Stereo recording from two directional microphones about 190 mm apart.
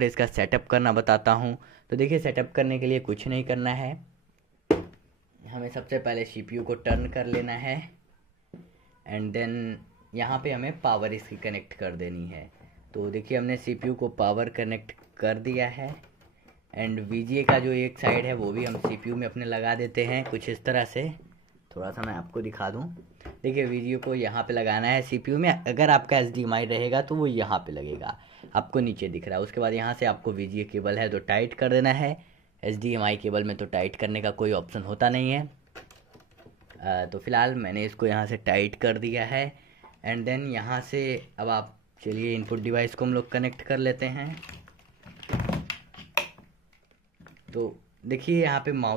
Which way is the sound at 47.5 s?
55° right (ahead or behind).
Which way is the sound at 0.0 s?
50° right (ahead or behind).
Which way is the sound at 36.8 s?
55° right (ahead or behind).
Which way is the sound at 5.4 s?
50° right (ahead or behind).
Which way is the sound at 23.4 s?
50° right (ahead or behind).